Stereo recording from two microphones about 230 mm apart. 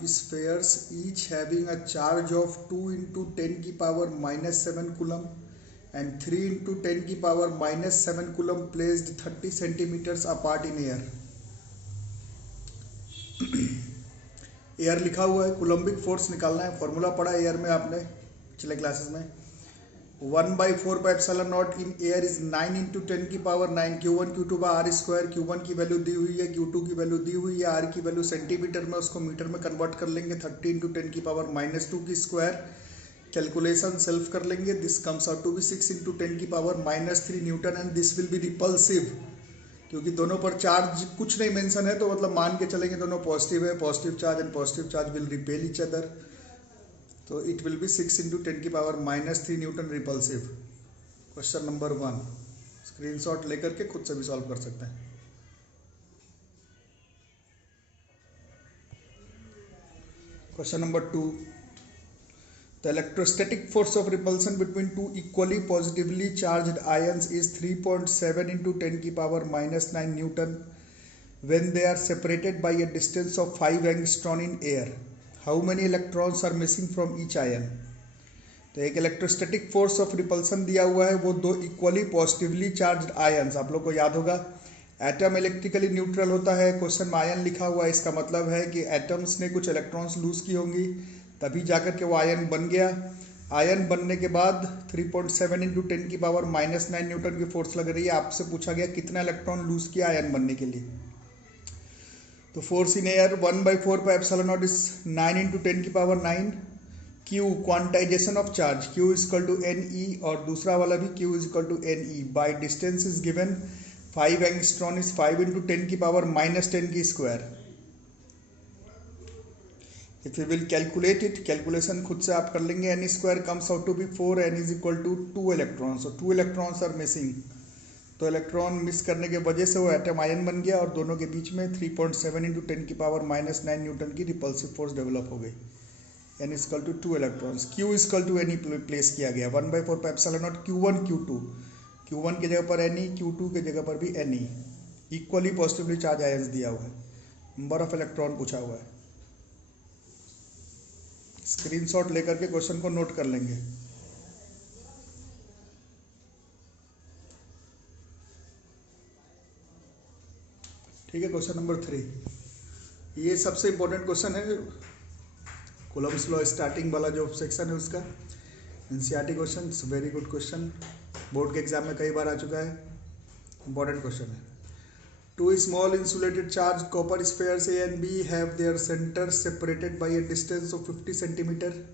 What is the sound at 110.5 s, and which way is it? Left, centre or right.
A man's voice, centre.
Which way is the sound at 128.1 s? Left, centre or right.
Centre.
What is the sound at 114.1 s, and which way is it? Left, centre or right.
A man's voice, centre.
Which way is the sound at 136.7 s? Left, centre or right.
Centre.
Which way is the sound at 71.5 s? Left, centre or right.
Centre.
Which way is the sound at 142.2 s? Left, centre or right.
Centre.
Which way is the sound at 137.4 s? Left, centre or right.
Left.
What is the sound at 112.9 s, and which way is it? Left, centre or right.
A man's voice, centre.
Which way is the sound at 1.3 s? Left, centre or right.
Left.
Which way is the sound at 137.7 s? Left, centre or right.
Centre.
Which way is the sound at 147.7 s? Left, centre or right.
Centre.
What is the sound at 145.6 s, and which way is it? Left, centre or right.
A man's voice, centre.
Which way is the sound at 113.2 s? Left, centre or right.
Centre.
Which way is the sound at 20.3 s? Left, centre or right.
Centre.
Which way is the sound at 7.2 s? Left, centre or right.
Left.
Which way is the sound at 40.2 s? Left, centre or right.
Centre.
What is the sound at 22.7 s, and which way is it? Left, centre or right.
A man's voice, centre.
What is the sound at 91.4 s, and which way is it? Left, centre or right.
A man's voice, centre.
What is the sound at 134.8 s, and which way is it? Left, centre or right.
A man's voice, left.